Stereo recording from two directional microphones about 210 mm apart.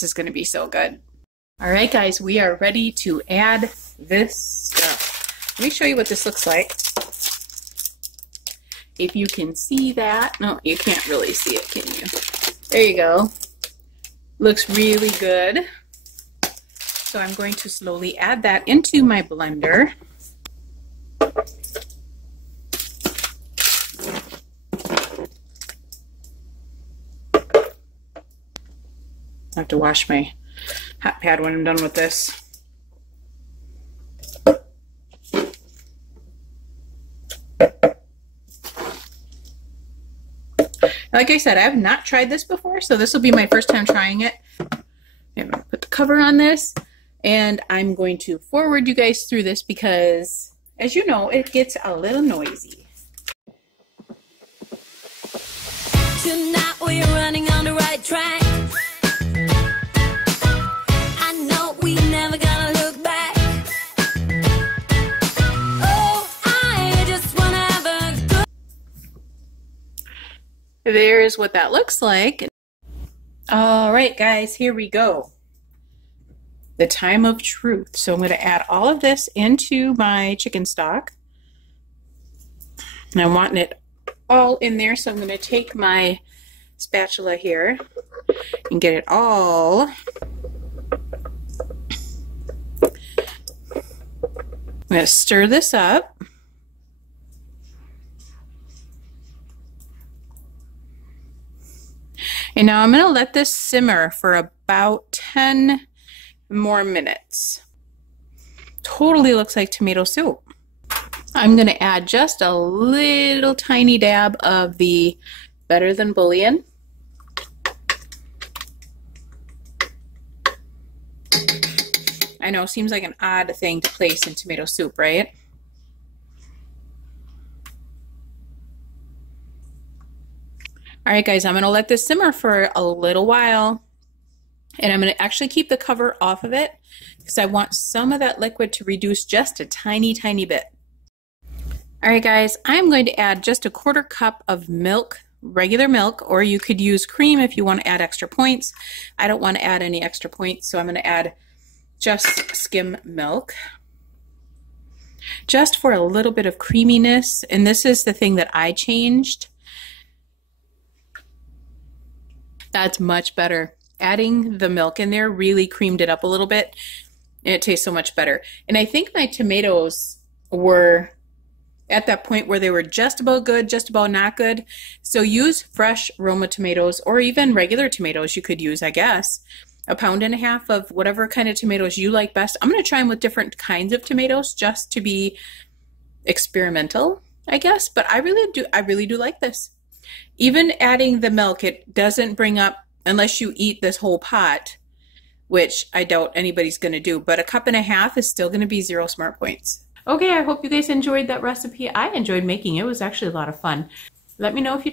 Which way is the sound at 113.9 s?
50° right (ahead or behind).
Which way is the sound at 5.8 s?
50° right (ahead or behind).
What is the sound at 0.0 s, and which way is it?
Speech, 50° right (ahead or behind).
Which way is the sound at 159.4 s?
50° right (ahead or behind).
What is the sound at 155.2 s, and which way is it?
Speech, 45° right (ahead or behind).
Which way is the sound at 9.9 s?
55° right (ahead or behind).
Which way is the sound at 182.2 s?
55° right (ahead or behind).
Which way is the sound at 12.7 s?
55° right (ahead or behind).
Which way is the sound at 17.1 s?
55° right (ahead or behind).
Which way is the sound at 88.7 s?
45° right (ahead or behind).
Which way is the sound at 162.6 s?
55° right (ahead or behind).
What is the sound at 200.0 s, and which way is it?
A woman's voice, 5° left (ahead or behind).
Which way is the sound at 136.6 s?
35° right (ahead or behind).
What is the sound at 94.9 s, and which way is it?
Speech, 40° right (ahead or behind).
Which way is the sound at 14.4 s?
55° right (ahead or behind).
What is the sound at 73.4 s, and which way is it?
Speech, 40° right (ahead or behind).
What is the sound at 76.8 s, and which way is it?
Speech, 45° right (ahead or behind).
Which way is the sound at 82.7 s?
35° right (ahead or behind).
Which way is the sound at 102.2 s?
45° right (ahead or behind).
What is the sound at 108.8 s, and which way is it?
Speech, 45° right (ahead or behind).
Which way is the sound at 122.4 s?
45° right (ahead or behind).